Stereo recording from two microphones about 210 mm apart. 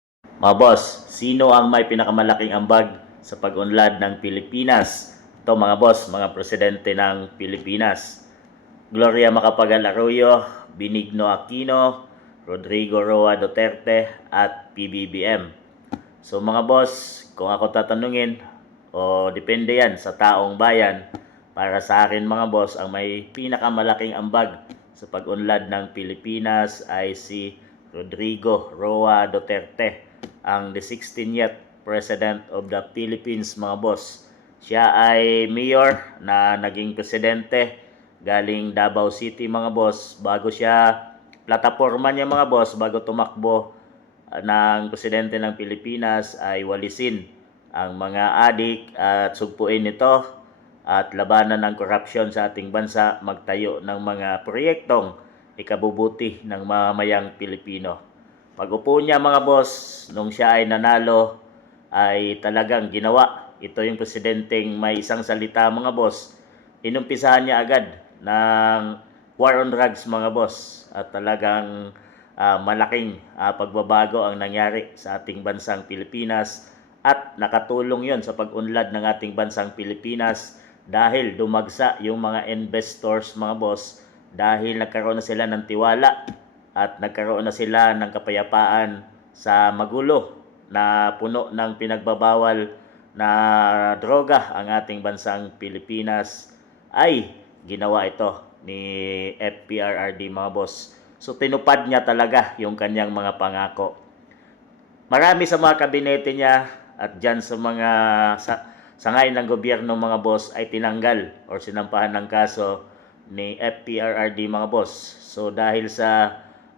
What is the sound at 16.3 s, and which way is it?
Speech, 50° left (ahead or behind).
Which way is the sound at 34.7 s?
55° left (ahead or behind).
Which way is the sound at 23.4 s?
60° left (ahead or behind).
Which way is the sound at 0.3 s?
45° left (ahead or behind).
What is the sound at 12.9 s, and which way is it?
Speech, 50° left (ahead or behind).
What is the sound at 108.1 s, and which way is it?
Speech, 50° left (ahead or behind).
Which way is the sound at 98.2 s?
50° left (ahead or behind).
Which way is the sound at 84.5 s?
10° left (ahead or behind).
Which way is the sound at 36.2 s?
55° left (ahead or behind).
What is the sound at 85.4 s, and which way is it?
Speech, 55° left (ahead or behind).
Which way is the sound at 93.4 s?
55° left (ahead or behind).